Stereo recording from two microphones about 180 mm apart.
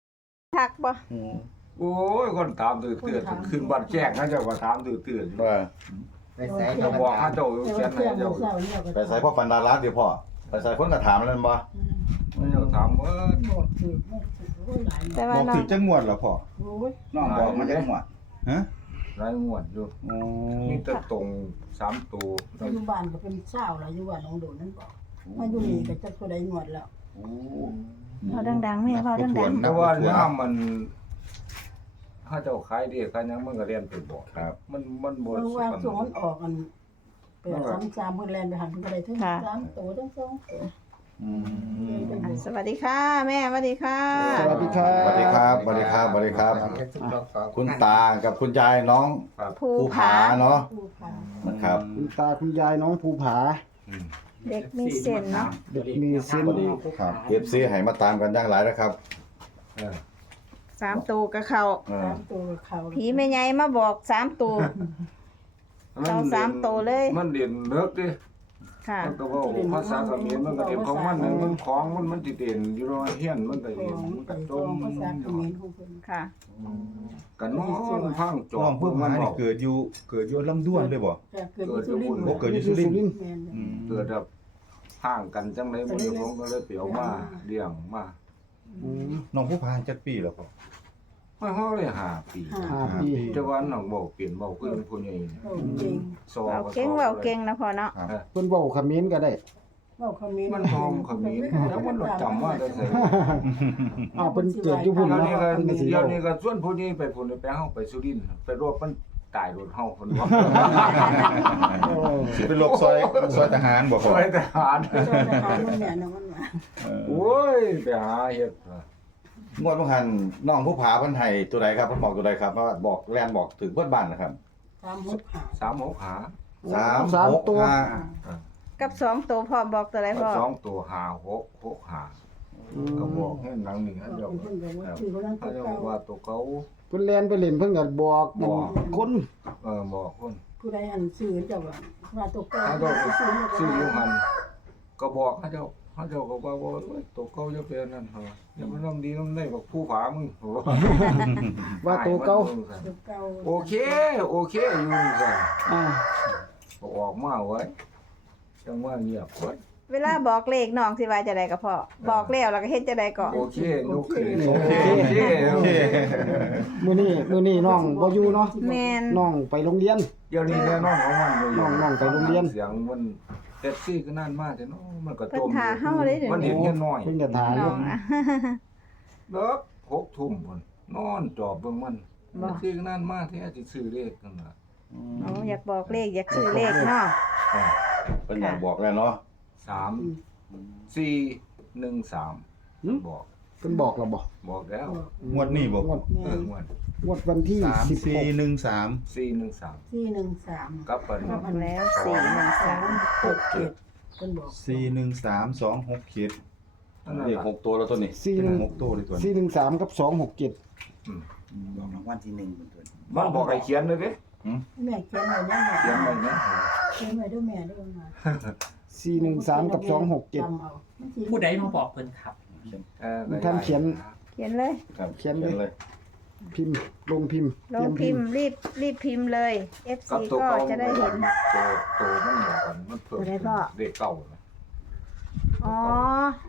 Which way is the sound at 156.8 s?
5° right (ahead or behind).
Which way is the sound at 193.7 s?
30° right (ahead or behind).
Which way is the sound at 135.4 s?
5° left (ahead or behind).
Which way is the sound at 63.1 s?
5° left (ahead or behind).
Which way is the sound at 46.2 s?
45° left (ahead or behind).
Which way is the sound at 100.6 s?
35° right (ahead or behind).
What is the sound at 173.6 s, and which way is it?
Speech, 5° left (ahead or behind).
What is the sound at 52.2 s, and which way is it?
Speech, 40° right (ahead or behind).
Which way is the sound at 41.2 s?
70° right (ahead or behind).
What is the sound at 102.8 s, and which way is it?
Speech, 35° right (ahead or behind).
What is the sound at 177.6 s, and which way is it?
Speech, 10° left (ahead or behind).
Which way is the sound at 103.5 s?
65° right (ahead or behind).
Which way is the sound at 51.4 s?
40° left (ahead or behind).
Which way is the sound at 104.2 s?
30° right (ahead or behind).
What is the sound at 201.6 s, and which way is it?
Speech, 10° left (ahead or behind).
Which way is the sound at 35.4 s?
15° right (ahead or behind).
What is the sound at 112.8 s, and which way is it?
Speech, 65° right (ahead or behind).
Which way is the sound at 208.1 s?
40° right (ahead or behind).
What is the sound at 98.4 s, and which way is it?
Speech, 35° right (ahead or behind).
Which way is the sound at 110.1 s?
35° right (ahead or behind).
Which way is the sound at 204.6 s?
70° right (ahead or behind).